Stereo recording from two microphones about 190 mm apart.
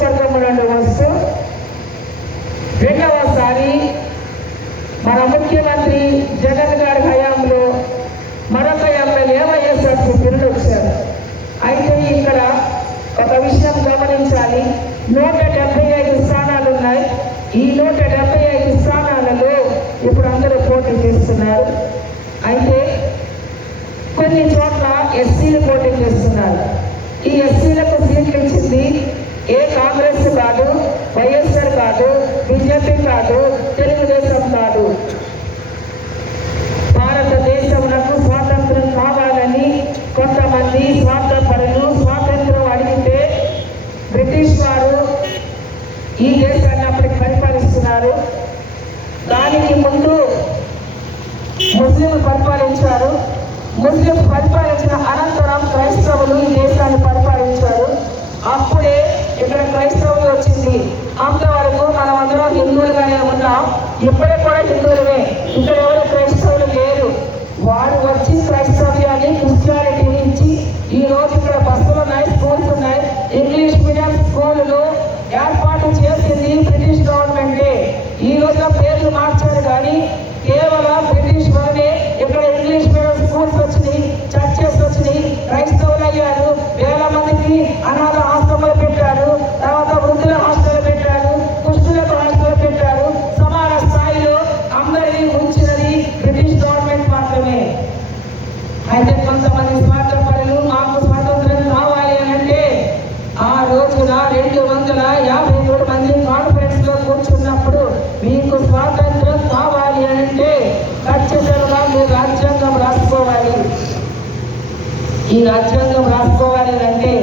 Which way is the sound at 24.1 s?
45° left (ahead or behind).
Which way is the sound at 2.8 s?
45° left (ahead or behind).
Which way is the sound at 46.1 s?
50° left (ahead or behind).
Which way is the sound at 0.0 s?
45° left (ahead or behind).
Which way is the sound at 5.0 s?
45° left (ahead or behind).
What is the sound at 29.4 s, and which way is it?
A man's voice, 50° left (ahead or behind).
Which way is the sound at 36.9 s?
45° left (ahead or behind).